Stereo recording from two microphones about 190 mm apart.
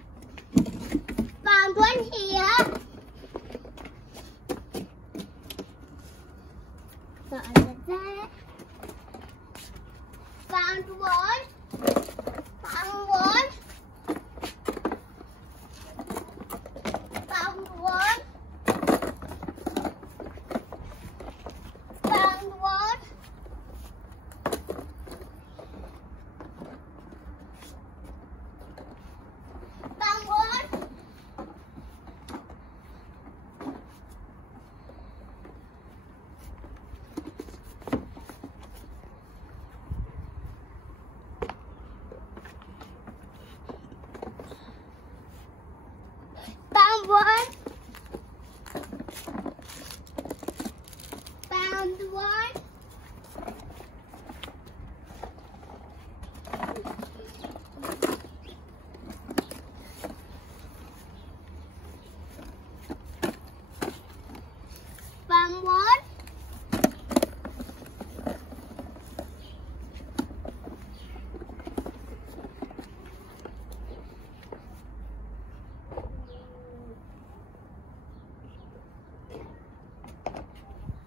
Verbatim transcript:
Còn twenty á. Found one. Found one. Found one. Found one. Found one. Found one. Found one. Found one.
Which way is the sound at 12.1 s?
Centre (ahead or behind).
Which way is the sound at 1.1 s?
Centre (ahead or behind).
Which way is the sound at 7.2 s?
Centre (ahead or behind).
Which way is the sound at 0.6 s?
Centre (ahead or behind).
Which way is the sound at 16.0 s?
Centre (ahead or behind).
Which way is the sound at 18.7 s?
5° left (ahead or behind).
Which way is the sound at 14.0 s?
Centre (ahead or behind).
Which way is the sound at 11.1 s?
55° left (ahead or behind).